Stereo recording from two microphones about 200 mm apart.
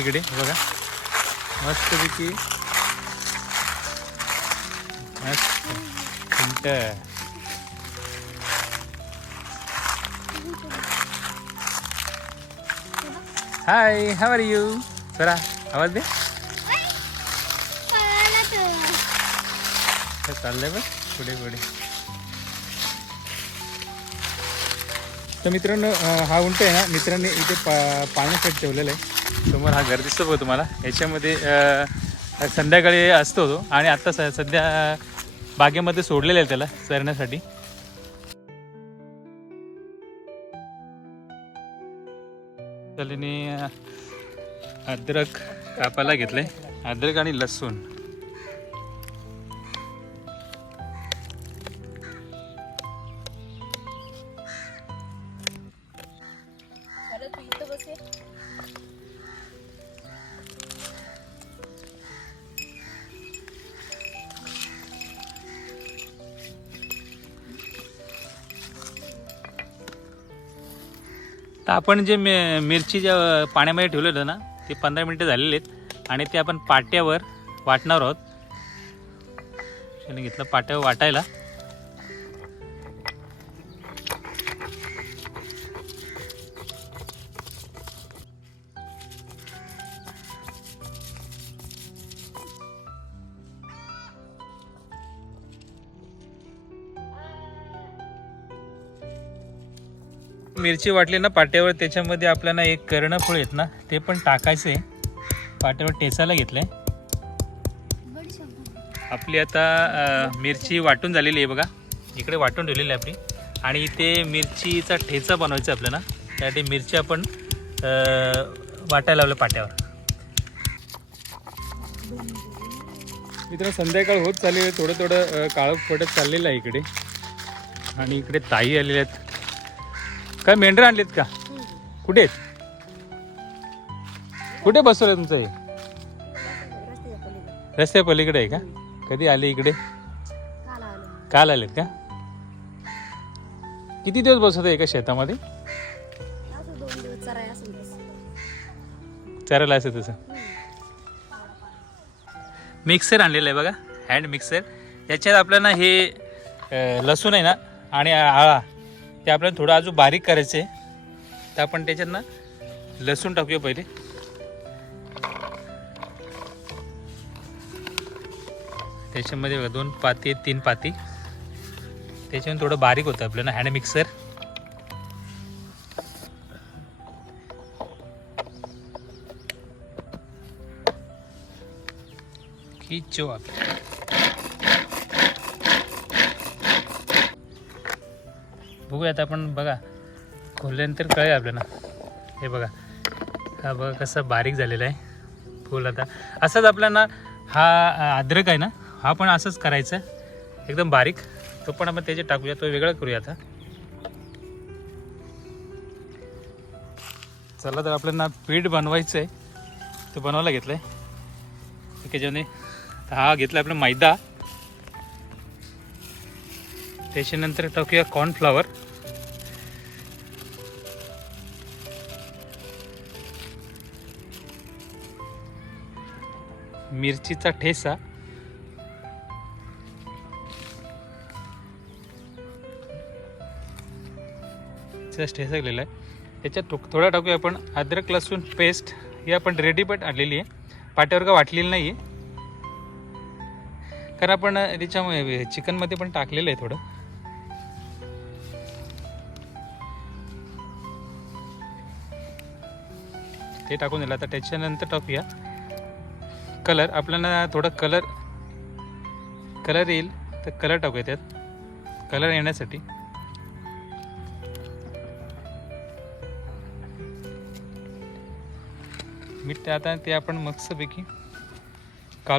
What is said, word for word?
इकडे बघा मस्तपैकी मस्त हाय हाउ आर यू जरा आवाज दे चाललंय बस पुढे पुढे. तर मित्रांनो हा उंट आहे ना मित्रांनी इथे पा पाळण्यासाठी ठेवलेला आहे. समोर हा घर दिसतो बघ तुम्हाला. याच्यामध्ये संध्याकाळी असतो तो आणि आत्ता स सध्या बागेमध्ये सोडलेलं आहे त्याला चरण्यासाठी. त्याने अद्रक कापायला घेतलंय. अद्रक आणि लसूण आपण जे मे मिरचीच्या पाण्यामध्ये ठेवलेलं होतं ना ते पंधरा मिनटं झालेले आहेत आणि ते आपण पाट्यावर वाटणार आहोत. त्याने घेतलं पाट्यावर वाटायला. मिरची वाटली ना पाट्यावर त्याच्यामध्ये आपल्याला एक कर्णफूळ आहेत ना ते पण टाकायचं आहे. पाट्यावर टेचायला घेतलंय. आपली आता मिरची वाटून झालेली आहे बघा. इकडे वाटून ठेवलेली आहे आपली आणि इथे मिरचीचा ठेचा बनवायचा आपल्याला. त्यासाठी मिरची आपण वाटायला लावलं पाट्यावर. मित्रांनो संध्याकाळ होत चालली आहे. थोडं थोडं काळं पडत चाललेलं आहे इकडे. आणि इकडे ताई आलेले आहेत. काय मेंढरं आणलीत का? कुठे कुठे बसवलं तुमचं हे? रस्त्या पलीकडे आहे का? कधी आले इकडे? काल आलेत का? किती दिवस बसवत आहे एका शेतामध्ये? चरायला असं तसं. मिक्सर आणलेलं आहे बघा, हँड मिक्सर. याच्यात आपल्याला हे लसूण आहे ना आणि आळा ते आपल्याला थोडं अजून बारीक करायचं आहे. तर आपण त्याच्यात ना लसूण टाकूया पहिले. त्याच्यामध्ये बघा दोन पाती तीन पाती. त्याच्यामध्ये थोडं बारीक होतं आपल्याला हँड मिक्सर. खिचो आप बघूया आता आपण. बघा खोलल्यानंतर कळेल आपल्याला. हे बघा हा बघा कसा बारीक झालेला आहे फूल. आता असंच आपल्याला हा अद्रक आहे ना हा पण असंच करायचं एकदम बारीक. तो पण आपण त्याचे टाकूया, तो वेगळा करूया आता. चला तर आपल्याला पीठ बनवायचं आहे. तो बनवायला घेतलं आहे त्याच्याने. हा घेतला आपला मैदा. त्याच्यानंतर टाकूया कॉर्नफ्लॉवर. मिरचीचा ठेसा. ठेसा गेलेला आहे. त्याच्यात थोडा टाकूया आपण अद्रक लसूण पेस्ट. ही आपण रेडीमेड आणलेली आहे, पाट्यावर का वाटलेली नाही आहे. कारण आपण त्याच्यामुळे चिकनमध्ये पण टाकलेलं आहे थोडं. ते टाकून दिलं. आता त्याच्यानंतर टाकूया कलर. आपल्याला थोडं कलर कलर येईल तर कलर टाकूया त्यात, कलर येण्यासाठी. मीठ आता ते आपण मस्तपैकी काल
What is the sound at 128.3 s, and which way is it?
Speech, centre (ahead or behind).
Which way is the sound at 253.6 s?
Centre (ahead or behind).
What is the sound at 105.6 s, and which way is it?
Speech, 20° left (ahead or behind).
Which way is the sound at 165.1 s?
10° left (ahead or behind).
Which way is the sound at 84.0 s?
10° left (ahead or behind).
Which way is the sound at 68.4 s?
15° left (ahead or behind).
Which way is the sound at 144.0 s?
20° left (ahead or behind).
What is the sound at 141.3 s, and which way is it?
Speech, 15° left (ahead or behind).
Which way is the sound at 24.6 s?
15° right (ahead or behind).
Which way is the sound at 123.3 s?
15° right (ahead or behind).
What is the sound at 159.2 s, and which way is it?
A man's voice, centre (ahead or behind).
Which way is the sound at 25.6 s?
10° left (ahead or behind).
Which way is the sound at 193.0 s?
20° left (ahead or behind).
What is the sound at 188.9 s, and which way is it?
Speech, centre (ahead or behind).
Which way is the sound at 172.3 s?
Centre (ahead or behind).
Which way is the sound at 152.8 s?
10° right (ahead or behind).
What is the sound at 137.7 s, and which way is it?
Speech, 10° left (ahead or behind).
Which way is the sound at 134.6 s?
15° left (ahead or behind).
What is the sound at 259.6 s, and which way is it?
Speech, 5° left (ahead or behind).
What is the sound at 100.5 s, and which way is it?
Speech, centre (ahead or behind).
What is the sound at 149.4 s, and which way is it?
Speech, 10° left (ahead or behind).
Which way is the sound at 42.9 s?
Centre (ahead or behind).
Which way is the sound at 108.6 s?
5° left (ahead or behind).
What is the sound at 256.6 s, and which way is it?
Speech, 5° left (ahead or behind).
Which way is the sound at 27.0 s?
15° left (ahead or behind).